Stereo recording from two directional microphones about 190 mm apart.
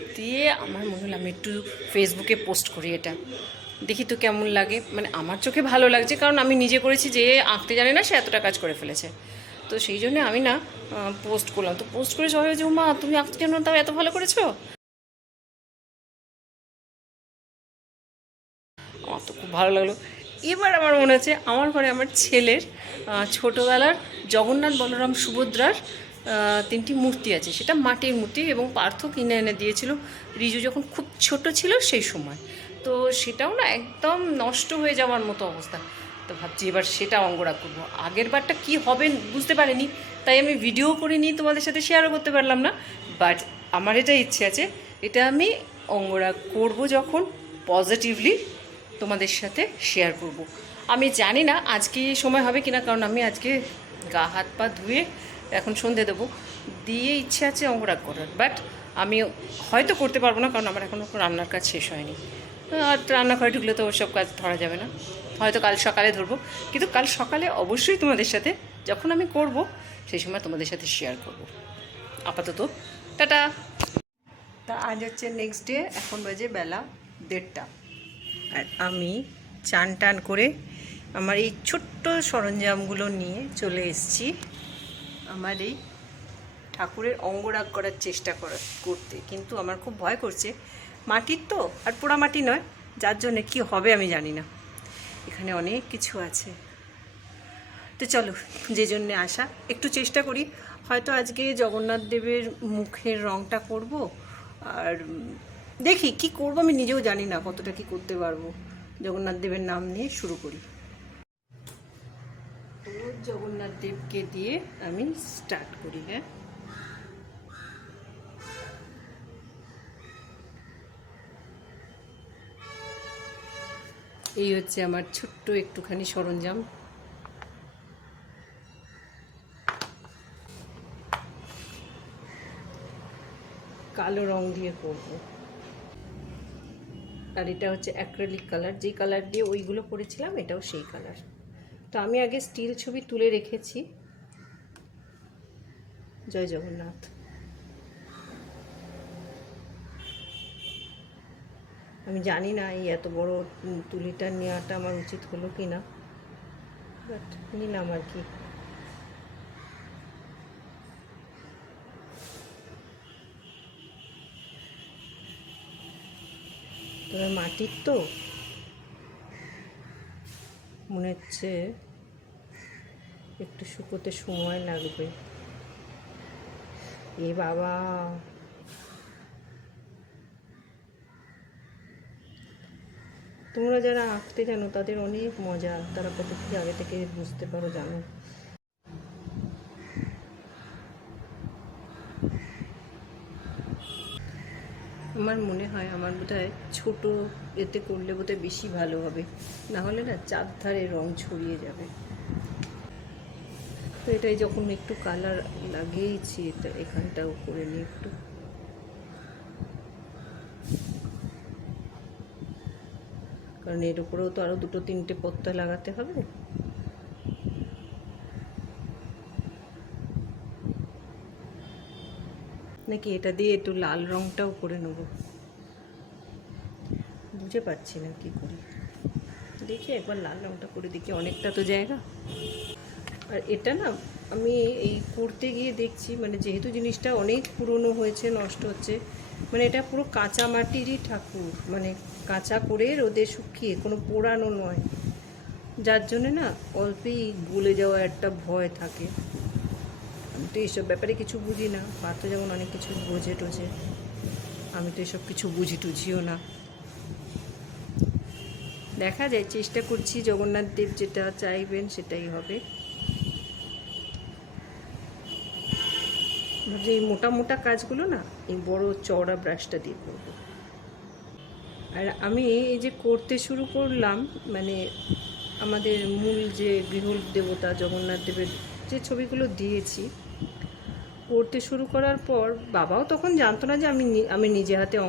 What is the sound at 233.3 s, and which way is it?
Speech, 55° left (ahead or behind).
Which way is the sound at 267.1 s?
60° left (ahead or behind).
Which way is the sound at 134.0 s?
60° left (ahead or behind).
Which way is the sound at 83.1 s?
15° left (ahead or behind).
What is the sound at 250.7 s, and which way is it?
Speech, 55° left (ahead or behind).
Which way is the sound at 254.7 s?
55° left (ahead or behind).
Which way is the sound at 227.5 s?
55° left (ahead or behind).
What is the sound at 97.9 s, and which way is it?
A woman's voice, 15° left (ahead or behind).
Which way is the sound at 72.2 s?
Centre (ahead or behind).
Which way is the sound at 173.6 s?
55° left (ahead or behind).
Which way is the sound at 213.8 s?
55° left (ahead or behind).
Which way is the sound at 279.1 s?
55° left (ahead or behind).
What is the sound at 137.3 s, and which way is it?
A woman's voice, 55° left (ahead or behind).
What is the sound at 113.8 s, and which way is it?
A woman's voice, 60° left (ahead or behind).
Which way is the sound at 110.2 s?
Centre (ahead or behind).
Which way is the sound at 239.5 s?
60° left (ahead or behind).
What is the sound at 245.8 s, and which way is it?
Speech, 60° left (ahead or behind).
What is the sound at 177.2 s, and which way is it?
Speech, 50° left (ahead or behind).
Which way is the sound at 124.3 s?
60° left (ahead or behind).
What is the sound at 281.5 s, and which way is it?
A woman's voice, 55° left (ahead or behind).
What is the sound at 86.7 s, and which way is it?
Speech, centre (ahead or behind).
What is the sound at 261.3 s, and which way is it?
A woman's voice, 60° left (ahead or behind).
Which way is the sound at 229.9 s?
55° left (ahead or behind).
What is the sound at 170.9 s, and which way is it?
Speech, 50° left (ahead or behind).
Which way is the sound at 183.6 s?
55° left (ahead or behind).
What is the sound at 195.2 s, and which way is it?
Speech, 55° left (ahead or behind).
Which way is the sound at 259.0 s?
60° left (ahead or behind).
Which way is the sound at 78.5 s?
15° left (ahead or behind).